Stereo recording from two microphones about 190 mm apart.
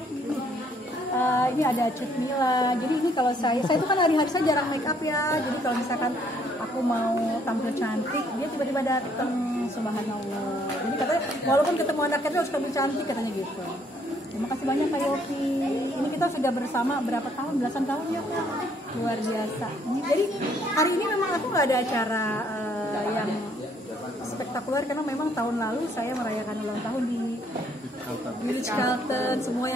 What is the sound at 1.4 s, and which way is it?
A woman's voice, 15° left (ahead or behind).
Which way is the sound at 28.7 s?
15° left (ahead or behind).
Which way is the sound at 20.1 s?
15° left (ahead or behind).